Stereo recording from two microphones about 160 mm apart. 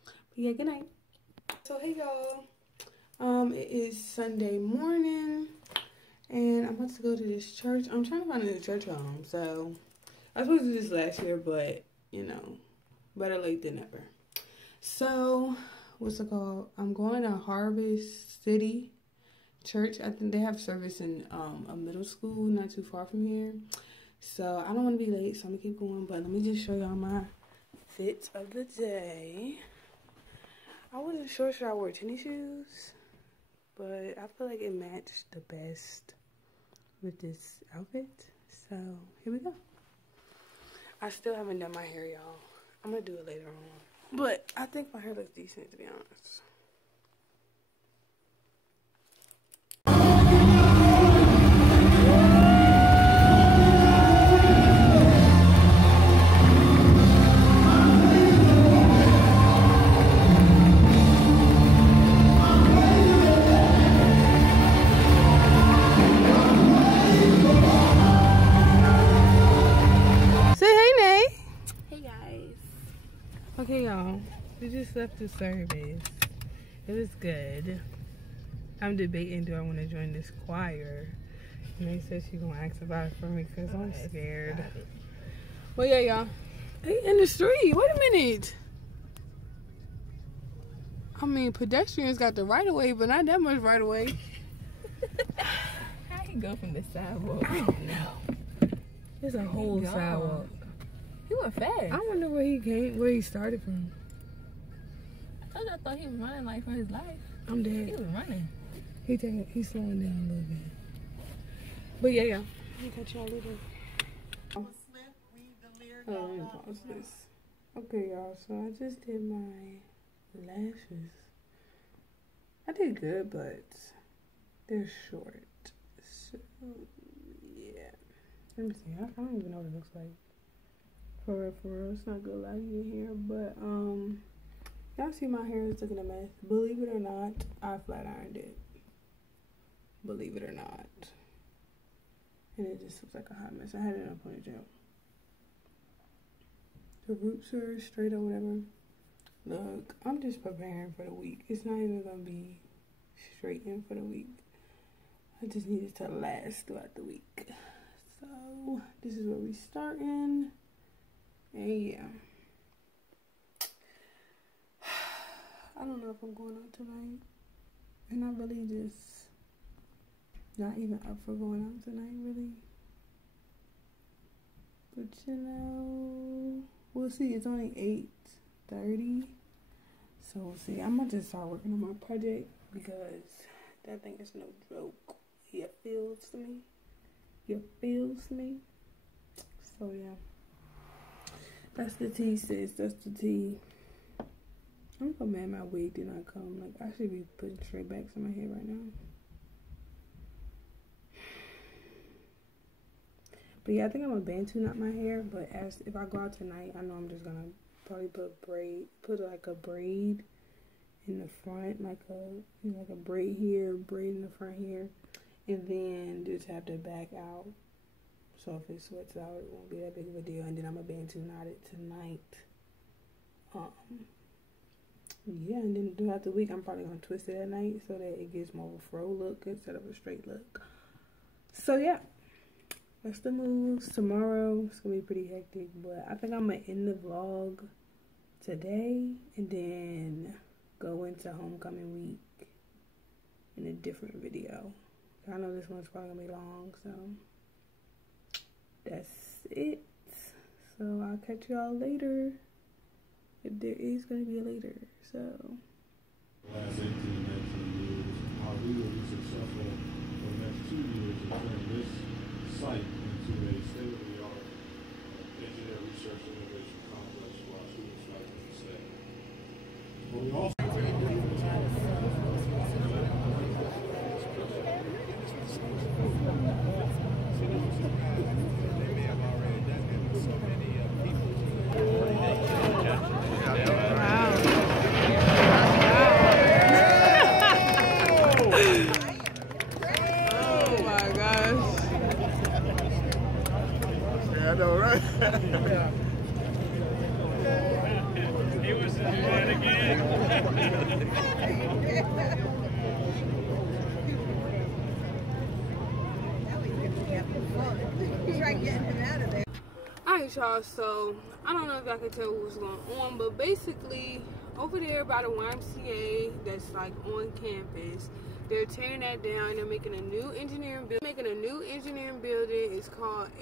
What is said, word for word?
But yeah, good night. So hey y'all, um, it is Sunday morning, and I'm about to go to this church. I'm trying to find a new church home. So I was supposed to do this last year, but you know, better late than never. So what's it called? I'm going to Harvest City Church. I think they have service in um, a middle school not too far from here. So I don't want to be late, so I'm gonna keep going. But let me just show y'all my fit of the day. I wasn't sure should I wear tennis shoes, but I feel like it matched the best with this outfit. So here we go. I still haven't done my hair, y'all. I'm gonna do it later on, but I think my hair looks decent, to be honest. Okay, y'all, we just left the service. It was good. I'm debating, do I want to join this choir? And they said she's gonna ask about it for me because I'm scared. Well, yeah, y'all. They in the street. Wait a minute. I mean, pedestrians got the right of way, but not that much right of way. How you go from the sidewalk? I don't know. There's a whole sidewalk. He went fast. I wonder where he came, where he started from. I thought, I thought he was running like for his life. I'm dead. He was running. He taking, he's slowing down a little bit. But yeah, yeah. I'll catch y'all later. Oh, let me pause this. Okay, y'all. So I just did my lashes. I did good, but they're short. So yeah. Let me see. I don't even know what it looks like. For real, for real, it's not good lighting in here, but um, y'all see my hair is looking a mess. Believe it or not, I flat ironed it. Believe it or not, and it just looks like a hot mess. I had it in a ponytail. The roots are straight or whatever. Look, I'm just preparing for the week. It's not even gonna be straightened for the week. I just need it to last throughout the week. So this is where we starting. And yeah, I don't know if I'm going out tonight. And I'm really just not even up for going out tonight, really. But you know, we'll see. It's only eight thirty. So we'll see. I'm going to just start working on my project because that thing is no joke. It feels to me. It feels to me. So yeah. That's the tea, sis. That's the tea. I'm so mad my wig did not come. Like, I should be putting straight backs in my hair right now. But yeah, I think I'm gonna Bantu knot my hair. But as if I go out tonight, I know I'm just gonna probably put braid, put like a braid in the front, like a you know, like a braid here, braid in the front here, and then just have the back out. So if it sweats out, it won't be that big of a deal. And then I'm gonna Bantu knot it tonight. Um. Yeah, and then throughout the week, I'm probably going to twist it at night so that it gives more of a fro look instead of a straight look. So, yeah. That's the moves. Tomorrow, it's going to be pretty hectic. But I think I'm going to end the vlog today and then go into homecoming week in a different video. I know this one's probably going to be long, so that's it. So, I'll catch y'all later. If there is going to be a later, so. Last eighteen, nineteen years, how we will be successful for the next two years in turning this site into a state-of-the-art engineering research and innovation complex for our students like you say. But we also Alright y'all, so I don't know if y'all can tell what's going on, but basically over there by the Y M C A that's like on campus, they're tearing that down. They're making a new engineering building. Making a new engineering building. It's called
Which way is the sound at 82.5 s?
5° left (ahead or behind).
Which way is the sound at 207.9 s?
20° right (ahead or behind).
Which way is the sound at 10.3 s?
40° left (ahead or behind).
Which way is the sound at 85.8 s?
10° right (ahead or behind).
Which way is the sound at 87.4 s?
5° left (ahead or behind).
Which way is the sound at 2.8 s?
30° left (ahead or behind).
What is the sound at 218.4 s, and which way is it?
Speech, 10° right (ahead or behind).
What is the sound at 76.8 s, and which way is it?
A man's voice, centre (ahead or behind).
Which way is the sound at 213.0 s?
15° right (ahead or behind).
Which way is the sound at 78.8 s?
Centre (ahead or behind).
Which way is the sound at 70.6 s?
15° right (ahead or behind).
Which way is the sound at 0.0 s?
30° left (ahead or behind).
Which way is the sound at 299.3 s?
60° left (ahead or behind).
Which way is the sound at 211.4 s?
10° right (ahead or behind).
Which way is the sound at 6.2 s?
20° left (ahead or behind).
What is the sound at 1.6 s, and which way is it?
Speech, 40° left (ahead or behind).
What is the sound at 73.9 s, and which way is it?
Speech, 10° left (ahead or behind).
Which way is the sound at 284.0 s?
Centre (ahead or behind).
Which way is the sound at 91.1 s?
20° left (ahead or behind).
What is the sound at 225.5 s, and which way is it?
Speech, 10° right (ahead or behind).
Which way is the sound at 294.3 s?
30° right (ahead or behind).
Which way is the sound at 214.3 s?
10° right (ahead or behind).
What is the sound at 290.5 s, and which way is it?
Crowd, 5° left (ahead or behind).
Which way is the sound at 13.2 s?
40° left (ahead or behind).